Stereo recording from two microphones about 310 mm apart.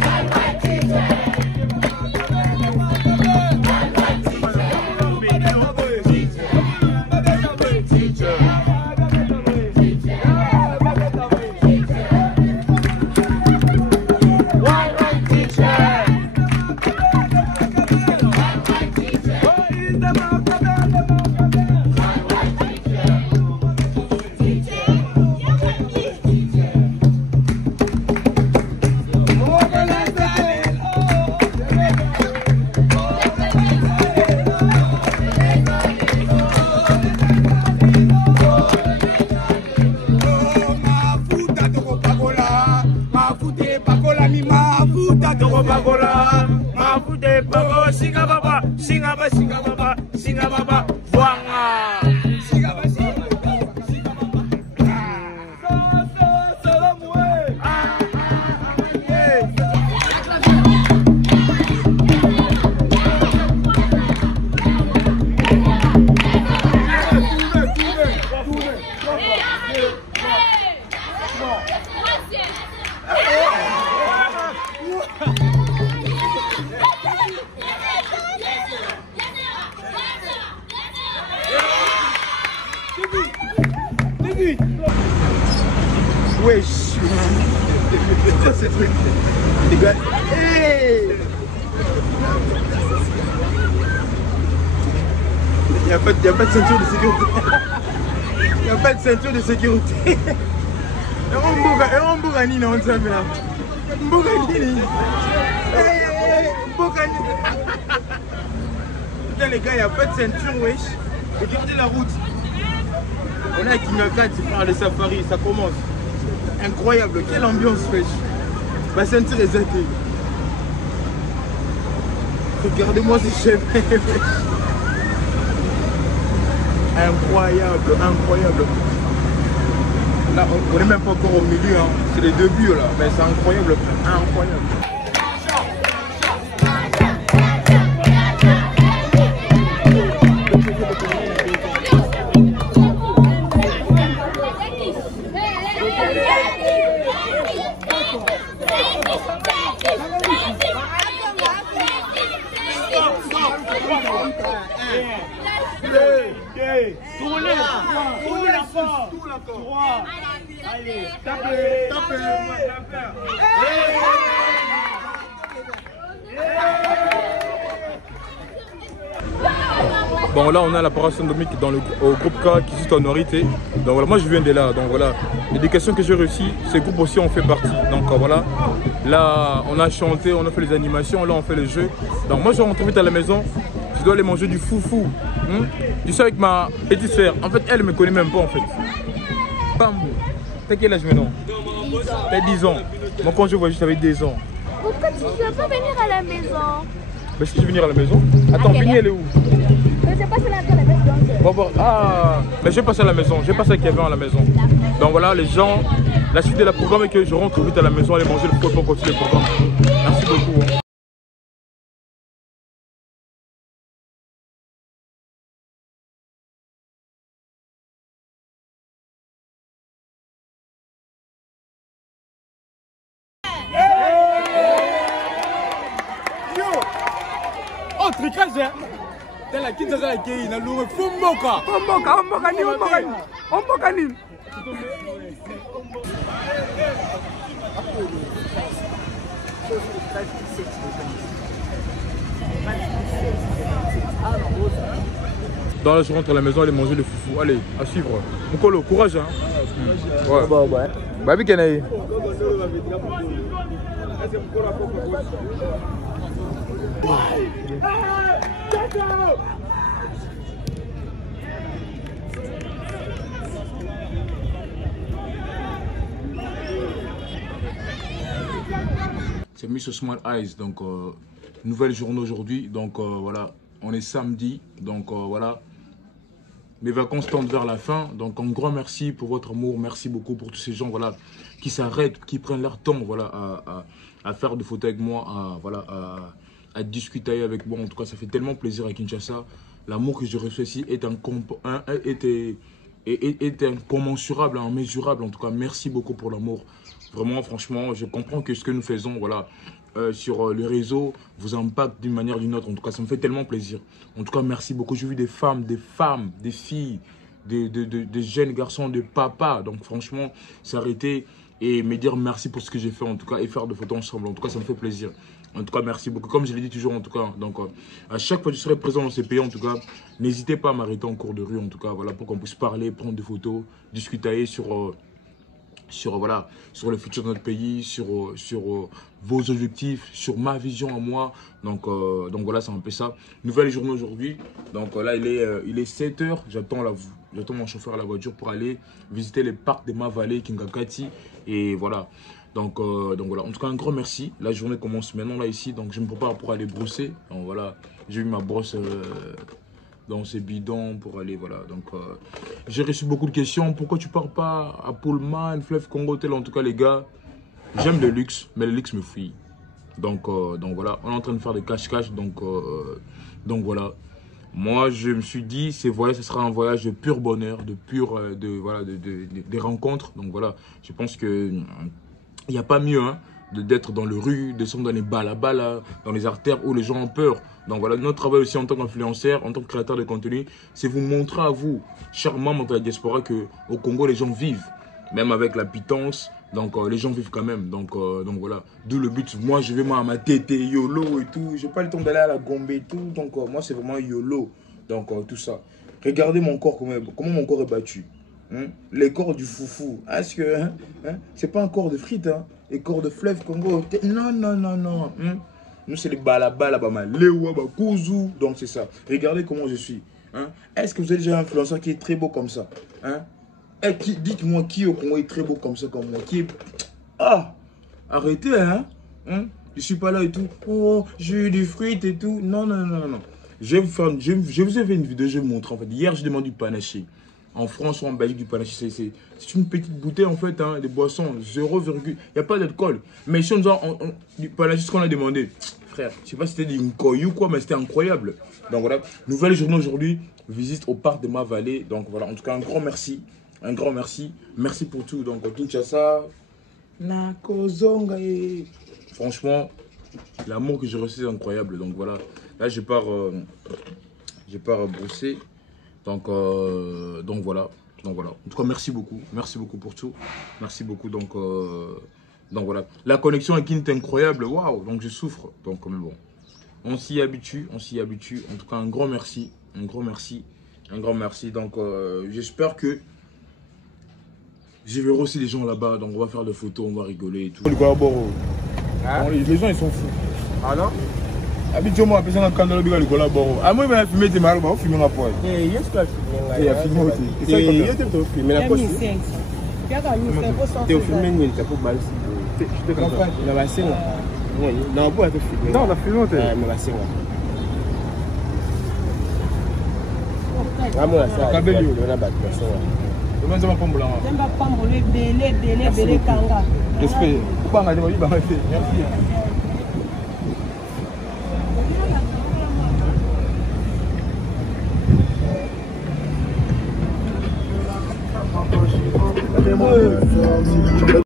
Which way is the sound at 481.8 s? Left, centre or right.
Centre.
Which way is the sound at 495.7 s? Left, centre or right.
Centre.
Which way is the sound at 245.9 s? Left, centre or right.
Centre.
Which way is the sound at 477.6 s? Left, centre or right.
Centre.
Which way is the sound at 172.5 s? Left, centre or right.
Centre.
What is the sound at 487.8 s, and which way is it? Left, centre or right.
Speech, right.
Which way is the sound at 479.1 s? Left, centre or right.
Centre.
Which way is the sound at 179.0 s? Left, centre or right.
Centre.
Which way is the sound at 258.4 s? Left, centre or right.
Left.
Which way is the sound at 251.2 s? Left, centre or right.
Centre.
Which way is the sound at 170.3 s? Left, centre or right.
Centre.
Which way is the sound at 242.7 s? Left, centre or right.
Centre.